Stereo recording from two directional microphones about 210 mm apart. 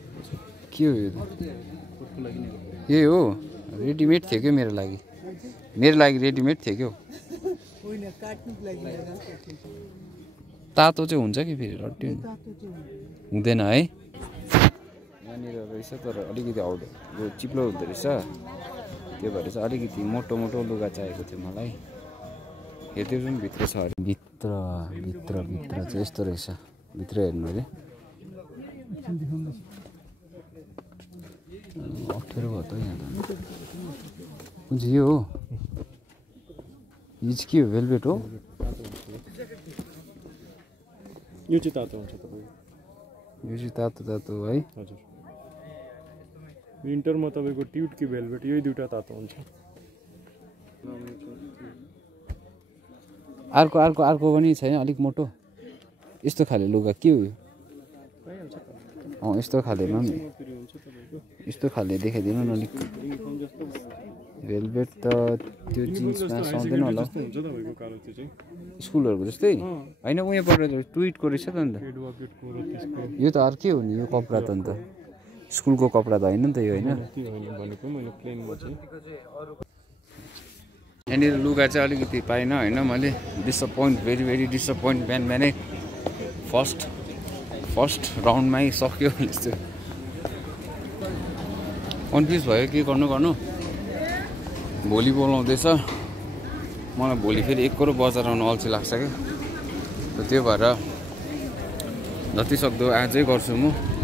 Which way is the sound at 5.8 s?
5° left (ahead or behind).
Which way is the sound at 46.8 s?
40° right (ahead or behind).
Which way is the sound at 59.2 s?
15° right (ahead or behind).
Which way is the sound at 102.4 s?
Centre (ahead or behind).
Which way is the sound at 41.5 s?
40° right (ahead or behind).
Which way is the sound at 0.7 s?
10° left (ahead or behind).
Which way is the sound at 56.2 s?
35° right (ahead or behind).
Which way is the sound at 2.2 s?
55° left (ahead or behind).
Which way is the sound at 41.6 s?
40° right (ahead or behind).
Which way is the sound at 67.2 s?
55° right (ahead or behind).